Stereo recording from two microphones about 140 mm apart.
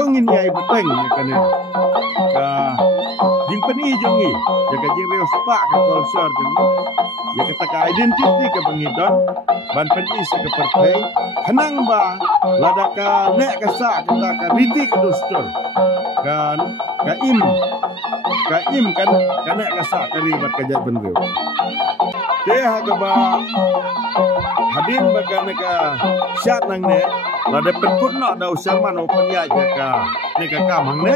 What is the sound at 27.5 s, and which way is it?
Speech, 10° right (ahead or behind).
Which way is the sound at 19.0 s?
35° left (ahead or behind).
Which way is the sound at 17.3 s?
35° left (ahead or behind).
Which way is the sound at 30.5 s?
10° right (ahead or behind).